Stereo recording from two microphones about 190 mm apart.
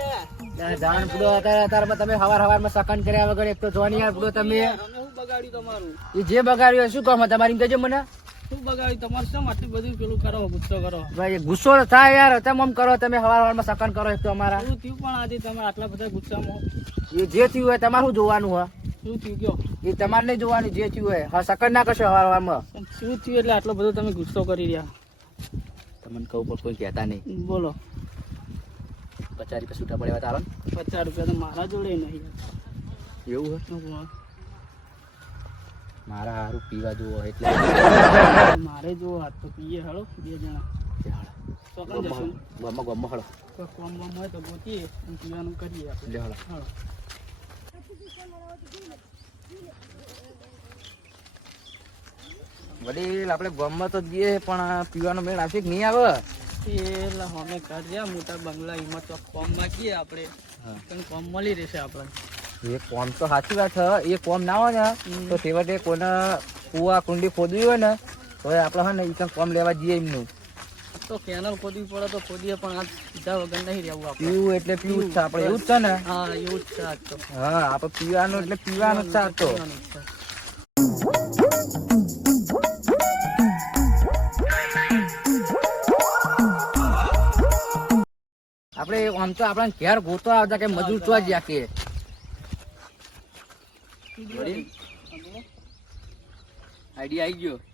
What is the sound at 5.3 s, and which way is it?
Speech, 50° left (ahead or behind).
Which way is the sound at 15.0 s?
40° left (ahead or behind).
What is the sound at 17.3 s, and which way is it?
Speech, centre (ahead or behind).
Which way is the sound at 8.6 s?
50° left (ahead or behind).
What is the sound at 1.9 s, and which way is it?
Speech, 30° right (ahead or behind).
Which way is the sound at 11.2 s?
Centre (ahead or behind).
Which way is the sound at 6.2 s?
Centre (ahead or behind).